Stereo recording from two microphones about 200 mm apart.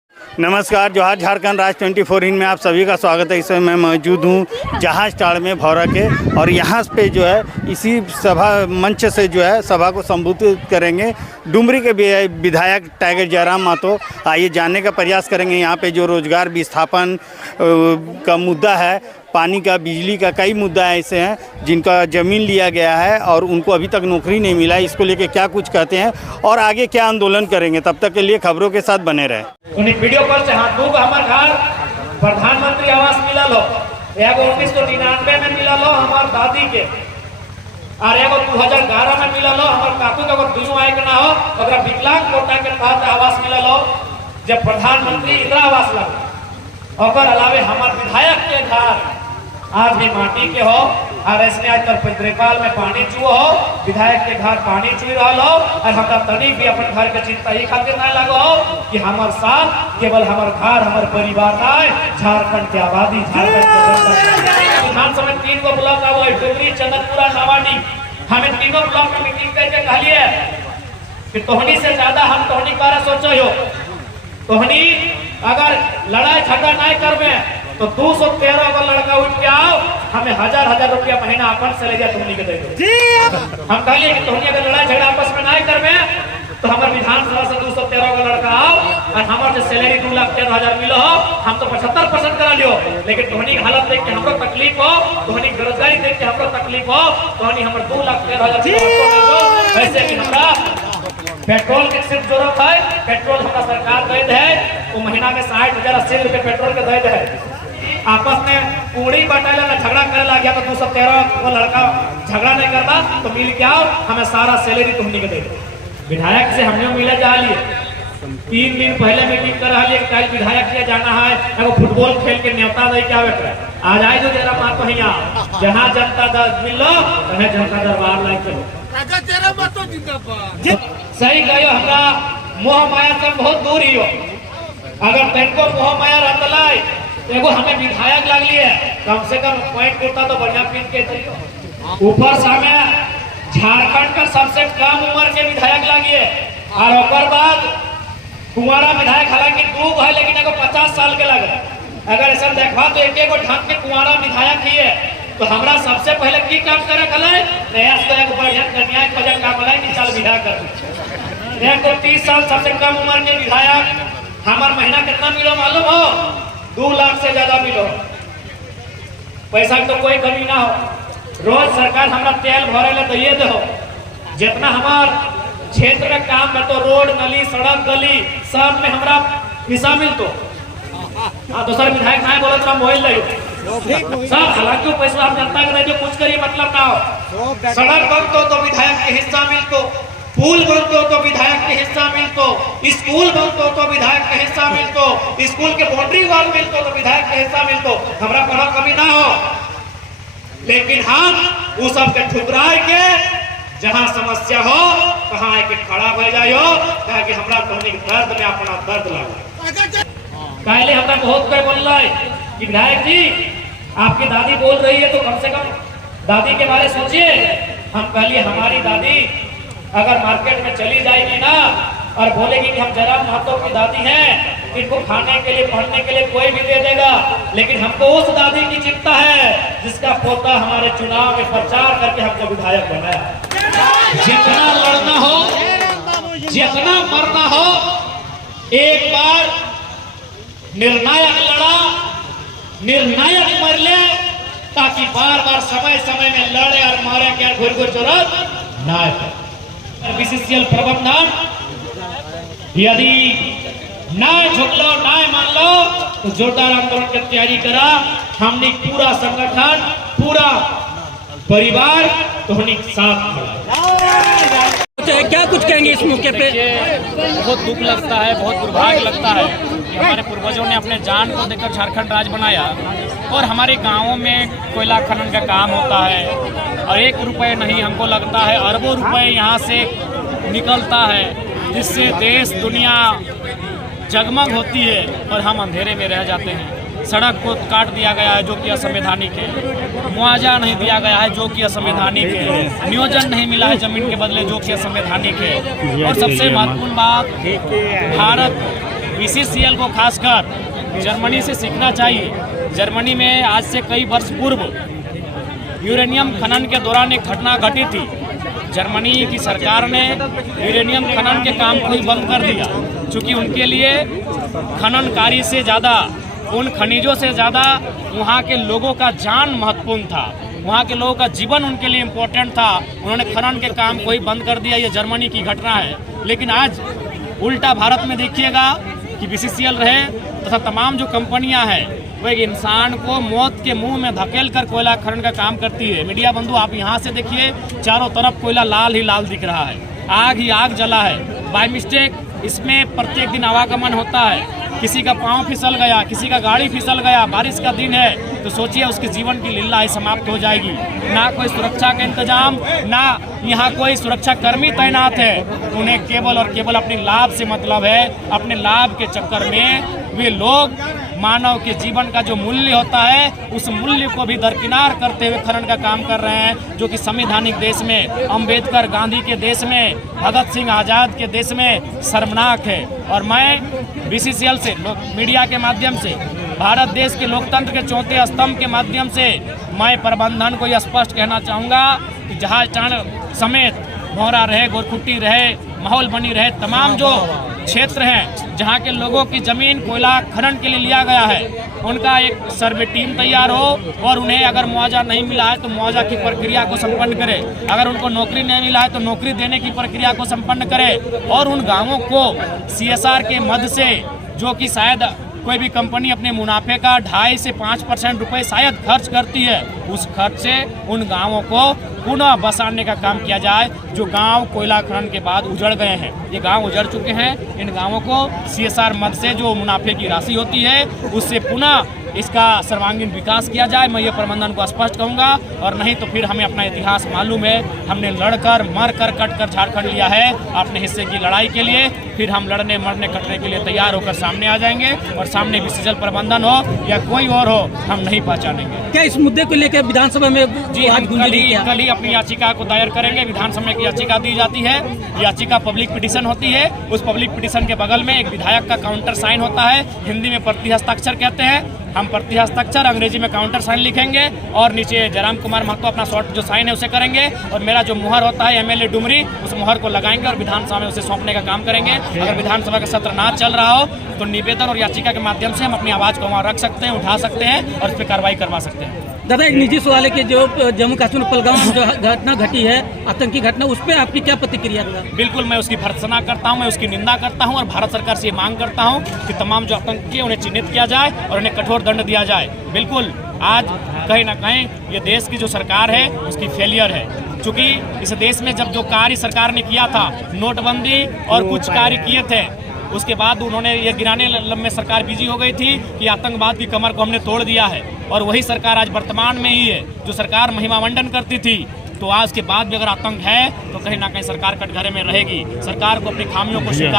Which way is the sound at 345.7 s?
10° right (ahead or behind).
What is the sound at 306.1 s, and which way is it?
Speech, centre (ahead or behind).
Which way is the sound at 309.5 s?
5° right (ahead or behind).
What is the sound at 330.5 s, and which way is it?
Speech, 5° right (ahead or behind).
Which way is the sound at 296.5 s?
5° right (ahead or behind).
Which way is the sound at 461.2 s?
5° right (ahead or behind).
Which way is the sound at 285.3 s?
5° right (ahead or behind).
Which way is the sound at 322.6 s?
Centre (ahead or behind).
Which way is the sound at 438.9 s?
45° left (ahead or behind).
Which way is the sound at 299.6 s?
5° right (ahead or behind).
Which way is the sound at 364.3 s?
5° right (ahead or behind).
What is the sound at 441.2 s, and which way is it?
Speech, 10° right (ahead or behind).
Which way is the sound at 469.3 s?
45° left (ahead or behind).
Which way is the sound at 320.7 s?
Centre (ahead or behind).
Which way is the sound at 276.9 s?
5° right (ahead or behind).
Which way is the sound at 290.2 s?
5° right (ahead or behind).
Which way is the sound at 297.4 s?
60° right (ahead or behind).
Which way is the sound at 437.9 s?
5° right (ahead or behind).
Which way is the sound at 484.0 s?
5° right (ahead or behind).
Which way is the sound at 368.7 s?
10° right (ahead or behind).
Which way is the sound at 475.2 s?
5° right (ahead or behind).